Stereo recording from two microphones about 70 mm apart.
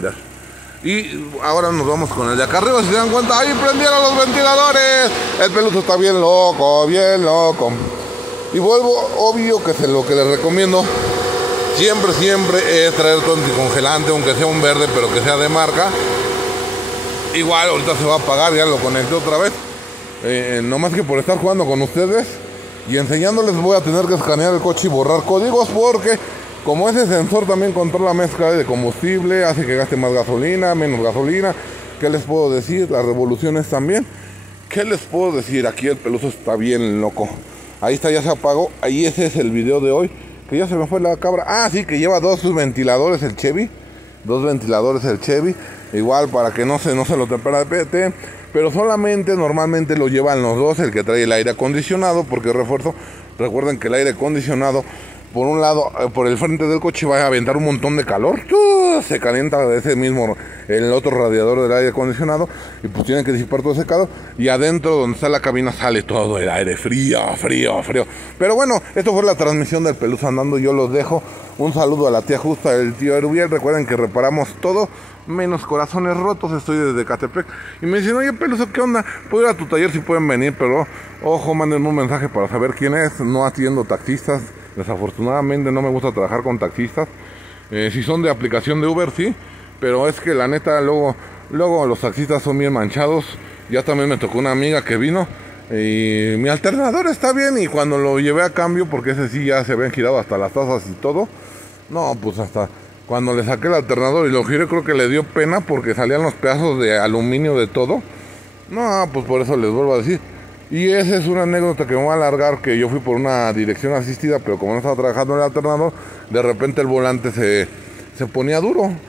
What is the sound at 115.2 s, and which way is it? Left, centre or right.
A man's voice, left.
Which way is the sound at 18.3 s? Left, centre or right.
Left.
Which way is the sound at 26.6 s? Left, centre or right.
Left.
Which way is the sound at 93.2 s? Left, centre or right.
Centre.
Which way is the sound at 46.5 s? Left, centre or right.
Centre.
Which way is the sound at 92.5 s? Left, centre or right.
Right.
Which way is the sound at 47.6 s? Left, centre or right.
Left.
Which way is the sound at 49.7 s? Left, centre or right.
Left.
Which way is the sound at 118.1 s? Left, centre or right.
Centre.